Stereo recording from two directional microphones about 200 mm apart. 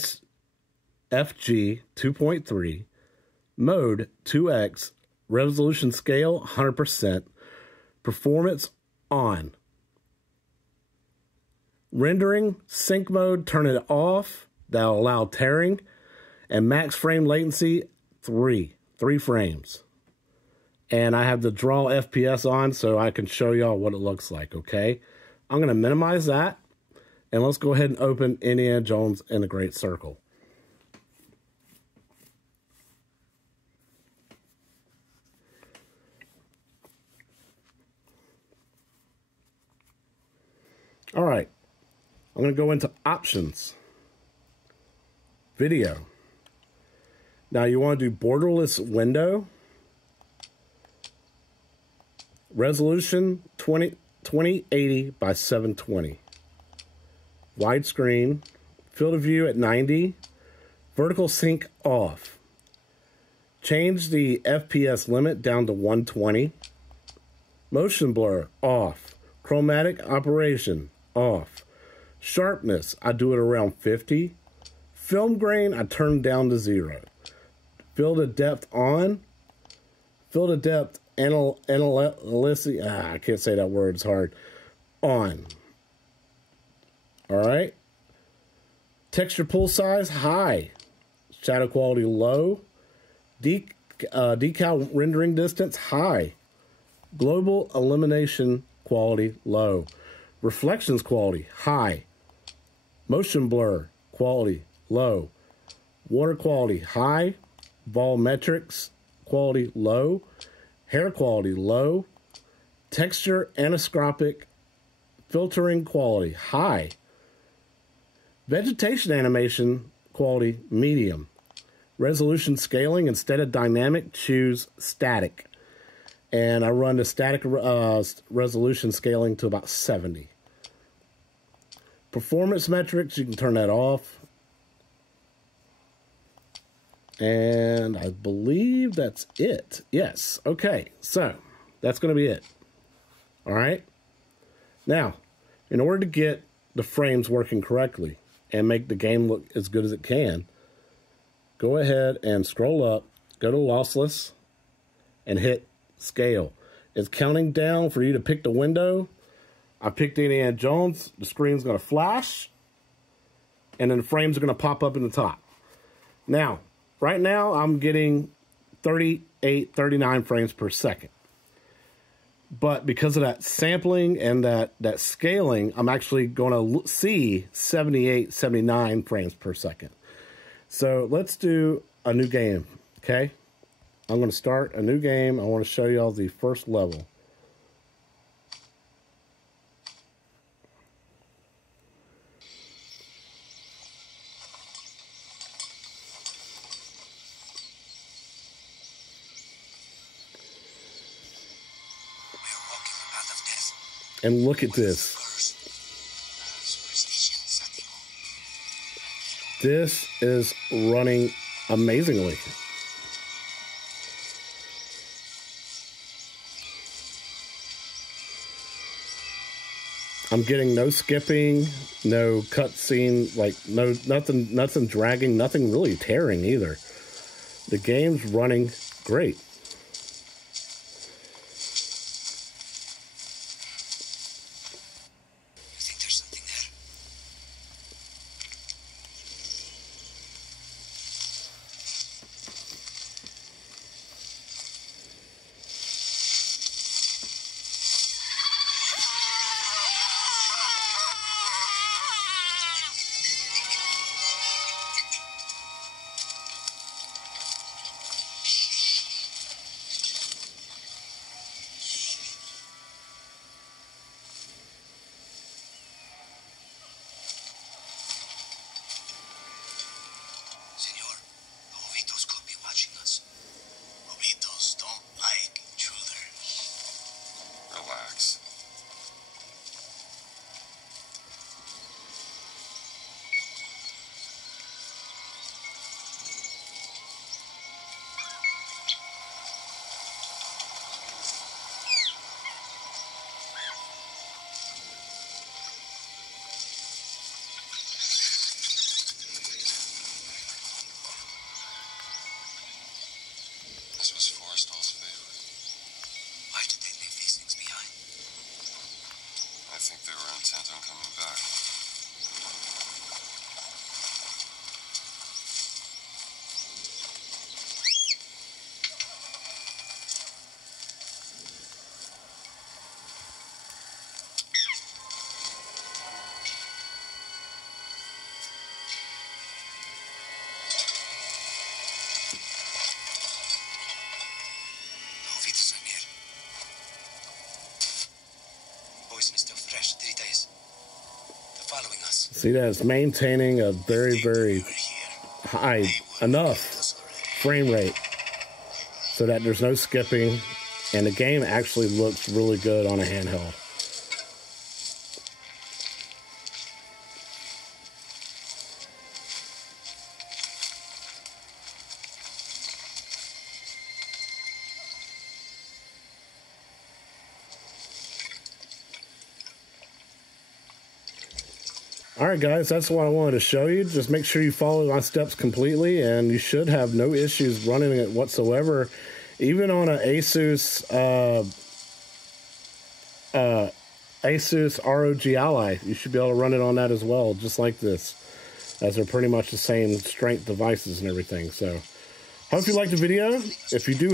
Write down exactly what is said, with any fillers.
F G two point three, mode two X, resolution scale one hundred percent, performance on. Rendering sync mode, turn it off. That'll allow tearing. And max frame latency, three. Three frames. And I have the draw F P S on so I can show y'all what it looks like, okay? I'm going to minimize that. And let's go ahead and open Indiana Jones and the Great Circle. All right. I'm going to go into options, video. Now you want to do borderless window, resolution twenty eighty by seven twenty, widescreen, field of view at ninety, vertical sync off. Change the F P S limit down to one twenty, motion blur off, chromatic operation off. Sharpness, I do it around fifty. Film grain, I turn down to zero. Field of depth on. Field of depth, anal, analysis, ah, I can't say that word, it's hard. On. Alright. Texture pull size, high. Shadow quality, low. De uh, decal rendering distance, high. Global illumination quality, low. Reflections quality, high. Motion blur quality, low. Water quality, high. Volumetrics quality, low. Hair quality, low. Texture aniscopic filtering quality, high. Vegetation animation quality, medium. Resolution scaling, instead of dynamic, choose static. And I run the static uh, resolution scaling to about seventy. Performance metrics, you can turn that off. And I believe that's it. Yes. Okay. So that's going to be it. All right. Now, in order to get the frames working correctly and make the game look as good as it can, go ahead and scroll up, go to lossless, and hit scale. It's counting down for you to pick the window. I picked Indiana Jones. The screen's going to flash, and then the frames are going to pop up in the top. Now, right now, I'm getting thirty-eight, thirty-nine frames per second. But because of that sampling and that, that scaling, I'm actually going to see seventy-eight, seventy-nine frames per second. So let's do a new game, okay? I'm going to start a new game. I want to show y'all the first level. And look at this. This is running amazingly. I'm getting no skipping, no cutscene, like no nothing, nothing dragging, nothing really tearing either. The game's running great. See that it's maintaining a very, very high enough frame rate so that there's no skipping, and the game actually looks really good on a handheld. Alright guys, that's what I wanted to show you. Just make sure you follow my steps completely and you should have no issues running it whatsoever. Even on an Asus uh, uh, Asus R O G Ally, you should be able to run it on that as well, just like this, as they're pretty much the same strength devices and everything. So, hope you liked the video. If you do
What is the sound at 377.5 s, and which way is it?
Speech, centre (ahead or behind).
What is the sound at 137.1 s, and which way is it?
Speech, 20° left (ahead or behind).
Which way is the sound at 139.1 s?
25° left (ahead or behind).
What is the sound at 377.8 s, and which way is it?
Speech, 15° left (ahead or behind).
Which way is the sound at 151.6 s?
20° left (ahead or behind).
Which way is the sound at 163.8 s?
10° left (ahead or behind).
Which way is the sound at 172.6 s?
5° left (ahead or behind).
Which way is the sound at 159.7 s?
10° left (ahead or behind).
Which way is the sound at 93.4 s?
20° left (ahead or behind).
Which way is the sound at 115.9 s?
20° left (ahead or behind).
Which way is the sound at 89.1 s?
20° left (ahead or behind).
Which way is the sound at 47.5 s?
10° left (ahead or behind).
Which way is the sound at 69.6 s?
10° left (ahead or behind).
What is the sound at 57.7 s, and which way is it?
Speech, 10° left (ahead or behind).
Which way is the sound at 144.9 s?
15° left (ahead or behind).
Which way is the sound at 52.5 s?
10° left (ahead or behind).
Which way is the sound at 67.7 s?
10° left (ahead or behind).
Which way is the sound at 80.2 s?
20° left (ahead or behind).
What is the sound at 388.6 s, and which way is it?
Speech, centre (ahead or behind).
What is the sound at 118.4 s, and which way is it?
Speech, 20° left (ahead or behind).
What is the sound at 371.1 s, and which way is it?
Water, centre (ahead or behind).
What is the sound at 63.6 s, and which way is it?
Speech, 10° left (ahead or behind).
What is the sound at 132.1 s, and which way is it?
Speech, 15° left (ahead or behind).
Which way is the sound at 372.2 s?
10° left (ahead or behind).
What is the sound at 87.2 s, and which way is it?
Speech, 20° left (ahead or behind).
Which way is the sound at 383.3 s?
10° left (ahead or behind).